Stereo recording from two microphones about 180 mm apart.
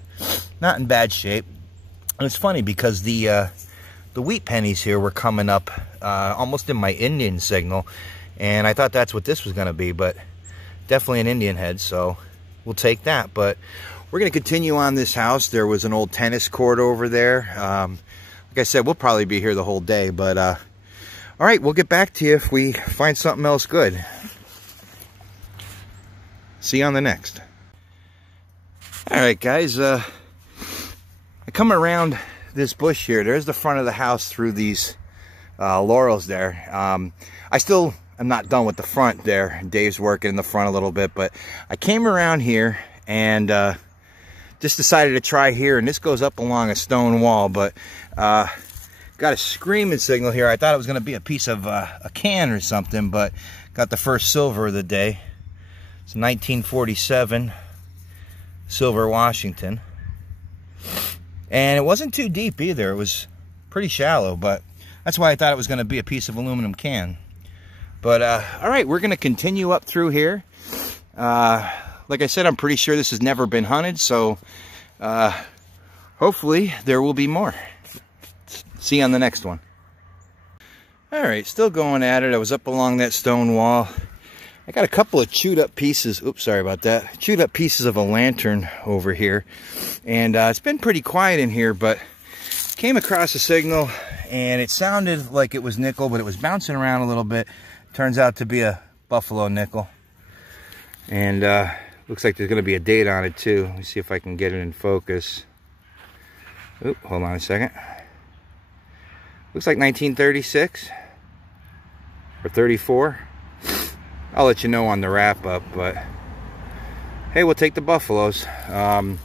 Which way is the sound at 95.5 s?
15° right (ahead or behind).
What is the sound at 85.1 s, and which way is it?
Speech, 30° left (ahead or behind).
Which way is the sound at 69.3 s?
15° right (ahead or behind).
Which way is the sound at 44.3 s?
5° right (ahead or behind).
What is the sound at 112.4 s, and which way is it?
Speech, 5° right (ahead or behind).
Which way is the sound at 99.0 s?
25° right (ahead or behind).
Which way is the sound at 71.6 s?
10° right (ahead or behind).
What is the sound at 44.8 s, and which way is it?
Speech, 10° right (ahead or behind).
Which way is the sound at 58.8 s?
5° left (ahead or behind).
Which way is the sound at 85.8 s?
5° left (ahead or behind).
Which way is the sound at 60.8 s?
5° left (ahead or behind).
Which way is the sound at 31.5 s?
5° right (ahead or behind).